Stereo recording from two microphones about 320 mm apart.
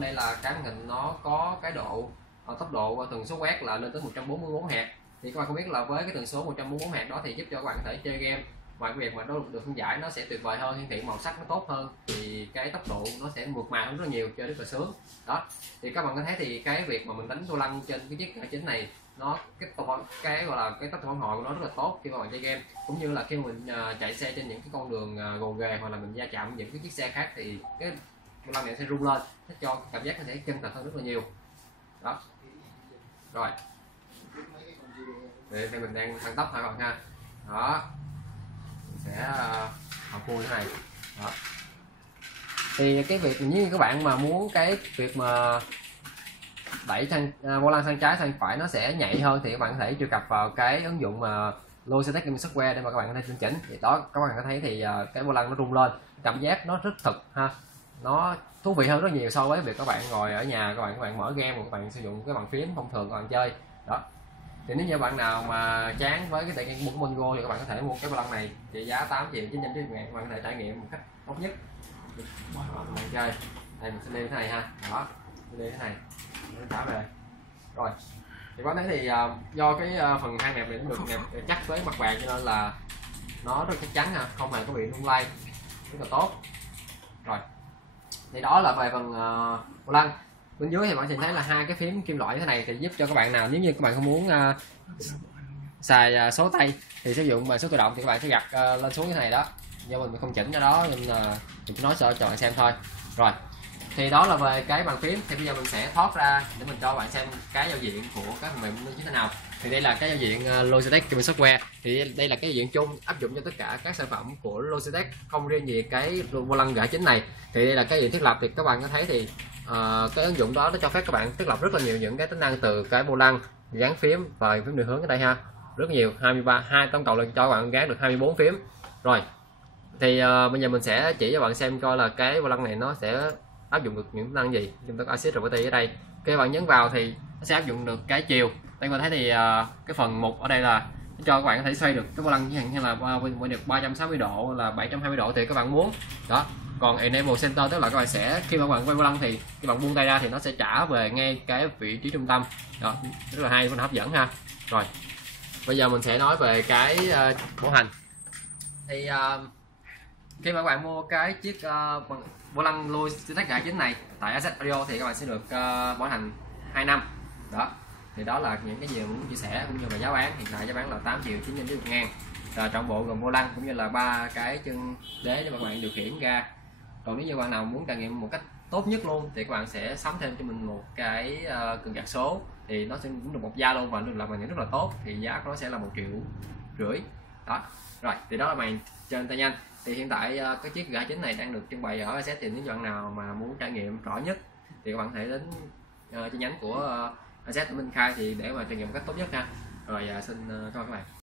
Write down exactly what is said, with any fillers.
Đây là cái màn hình nó có cái độ tốc độ tần số quét là lên tới một trăm bốn mươi bốn héc. Thì các bạn không biết là với cái tần số một trăm bốn mươi bốn héc đó thì giúp cho các bạn có thể chơi game, ngoài cái việc mà nó được phân giải nó sẽ tuyệt vời hơn, hiển thị màu sắc nó tốt hơn, thì cái tốc độ nó sẽ mượt mà hơn rất nhiều, chơi rất là sướng. Đó thì các bạn có thấy thì cái việc mà mình đánh tua lăng trên cái chiếc R chín này nó cái cái gọi là cái tốc độ phản hồi của nó rất là tốt khi mà bạn chơi game, cũng như là khi mình uh, chạy xe trên những cái con đường uh, gồ ghề hoặc là mình va chạm những cái chiếc xe khác thì cái tua lăng này sẽ rung lên, nó cho cảm giác nó sẽ chân thật hơn rất là nhiều. Đó rồi để đây mình đang tăng tốc hai bạn ha. Đó mình sẽ học cua thế này. Đó thì cái việc như các bạn mà muốn cái việc mà đẩy sang vô lăng sang trái sang phải nó sẽ nhạy hơn thì các bạn có thể truy cập vào cái ứng dụng mà Logitech Gaming Software để mà các bạn có thể chỉnh chỉnh. Thì đó các bạn có thấy thì cái vô lăng nó rung lên, cảm giác nó rất thực ha, nó thú vị hơn rất nhiều so với việc các bạn ngồi ở nhà các bạn các bạn mở game và các bạn sử dụng cái bàn phím thông thường các bạn chơi. Đó thì nếu như bạn nào mà chán với cái tựa game Pokemon Go thì các bạn có thể mua cái vô lăng này trị giá tám triệu chín trăm chín mươi ngàn, các bạn có thể trải nghiệm một cách tốt nhất. Đó, bạn chơi đây mình sẽ lên thế này ha. Đó lên thế này thả về rồi thì có thấy thì uh, do cái uh, phần hai nẹp này nó được nẹp chắc với mặt bàn cho nên là nó rất chắc chắn ha, không hề có bị lung lay, rất là tốt. Rồi thì đó là về phần uh, vô lăng. Bên dưới thì bạn sẽ thấy là hai cái phím kim loại như thế này thì giúp cho các bạn nào nếu như các bạn không muốn uh, xài uh, số tay thì sử dụng mà số tự động thì các bạn sẽ gạt uh, lên xuống như thế này đó. Do mình không chỉnh cho đó nên uh, mình chỉ nói sợ cho bạn xem thôi. Rồi thì đó là về cái bàn phím. Thì bây giờ mình sẽ thoát ra để mình cho bạn xem cái giao diện của các phần mềm như thế nào. Thì đây là cái giao diện uh, Logitech Gaming Software. Thì đây là cái giao diện chung áp dụng cho tất cả các sản phẩm của Logitech, không riêng gì cái vô lăng R chín này. Thì đây là cái giao diện thiết lập. Thì các bạn có thấy thì uh, cái ứng dụng đó nó cho phép các bạn thiết lập rất là nhiều những cái tính năng từ cái vô lăng, dán phím và phím điều hướng ở đây ha, rất nhiều, hai mươi ba hai tổng cộng là cho các bạn gắn được hai mươi bốn phím. Rồi thì uh, bây giờ mình sẽ chỉ cho bạn xem coi là cái vô lăng này nó sẽ áp dụng được những tính năng gì. Chúng ta có Assist Robotics ở đây, khi bạn nhấn vào thì nó sẽ áp dụng được cái chiều. Đây các bạn thấy thì uh, cái phần mục ở đây là cho các bạn có thể xoay được cái vô lăng như là quay được ba trăm sáu mươi độ, là bảy trăm hai mươi độ thì các bạn muốn. Đó. Còn Enable Center tức là các bạn sẽ khi mà các bạn quay vô lăng thì các bạn buông tay ra thì nó sẽ trả về ngay cái vị trí trung tâm. Đó, rất là hay, rất là hấp dẫn ha. Rồi bây giờ mình sẽ nói về cái uh, bảo hành. Thì uh, khi mà các bạn mua cái chiếc uh, vô lăng Logitech R chín này tại Asset Audio thì các bạn sẽ được uh, bảo hành hai năm. Đó thì đó là những cái gì mình muốn chia sẻ, cũng như là giá bán. Hiện tại giá bán là tám triệu chín trăm chín mươi ngàn, rồi trọn bộ gồm vô lăng cũng như là ba cái chân đế để các bạn điều khiển ra. Còn nếu như bạn nào muốn trải nghiệm một cách tốt nhất luôn thì các bạn sẽ sắm thêm cho mình một cái uh, cần gạt số, thì nó sẽ cũng được một da luôn và được làm màn hình rất là tốt, thì giá của nó sẽ là một triệu rưỡi. Đó rồi thì đó là màn trên tay nhanh. Thì hiện tại uh, cái chiếc R chín này đang được trưng bày ở Asset, thì nếu bạn nào mà muốn trải nghiệm rõ nhất thì các bạn có thể đến uh, chi nhánh của uh, Asset Minh Khai thì để mà trải nghiệm một cách tốt nhất ha. Rồi uh, xin uh, cho các bạn.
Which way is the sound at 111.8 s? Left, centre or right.
Right.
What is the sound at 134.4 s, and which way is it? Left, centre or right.
Speech, centre.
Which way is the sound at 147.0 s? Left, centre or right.
Centre.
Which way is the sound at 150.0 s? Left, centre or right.
Centre.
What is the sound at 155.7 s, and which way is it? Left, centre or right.
Speech, centre.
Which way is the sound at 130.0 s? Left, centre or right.
Centre.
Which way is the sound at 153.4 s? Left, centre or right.
Centre.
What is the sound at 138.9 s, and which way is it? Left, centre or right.
Speech, centre.